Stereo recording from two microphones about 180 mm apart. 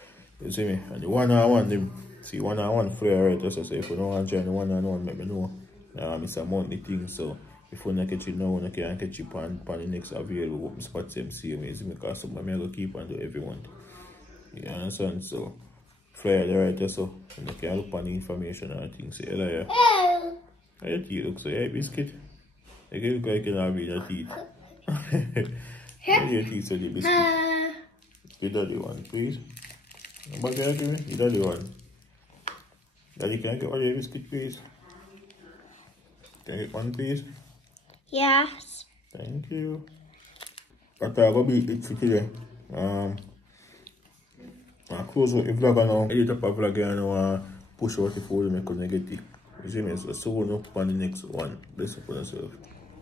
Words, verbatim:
You see me? And the one on one, them, see one on one free already. So if you don't want to join the one on one, let me know. Uh, it's a monthly thing, so if you don't catch it now, you can catch it on, on the next available open spots M C M, you see me? Because somebody I'm going to keep and do every month. You understand? So, flyer the right so and you can look on the information and things. Say, hello, yeah. How your teeth look so? Yeah, biscuit. You look like you can have in your teeth. How your teeth so the biscuit? You daddy one, please. But can you give me? You daddy one. Daddy, can you get all your biscuit, please? Can you get one, please? Yes. Thank you. But I'm going to be it for today. Um, I'll close out the vlog now. I edit up a vlog and I'll push out the food because I get it. You see me? So, see you on the next one. Bless up on yourself.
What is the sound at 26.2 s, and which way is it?
Speech, 10° left (ahead or behind).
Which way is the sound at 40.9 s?
15° left (ahead or behind).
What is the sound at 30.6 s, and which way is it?
Speech, 20° left (ahead or behind).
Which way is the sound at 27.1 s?
70° left (ahead or behind).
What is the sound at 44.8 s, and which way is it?
Speech, 15° left (ahead or behind).